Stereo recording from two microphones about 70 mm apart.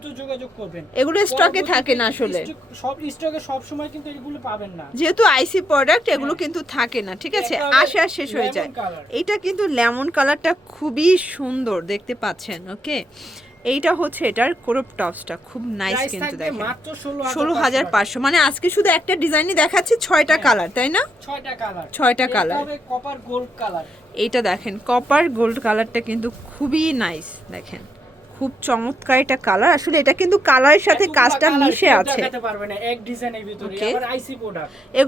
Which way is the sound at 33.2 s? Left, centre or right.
Centre.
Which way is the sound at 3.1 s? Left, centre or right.
Left.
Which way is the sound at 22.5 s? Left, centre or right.
Left.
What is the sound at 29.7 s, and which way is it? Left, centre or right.
Speech, right.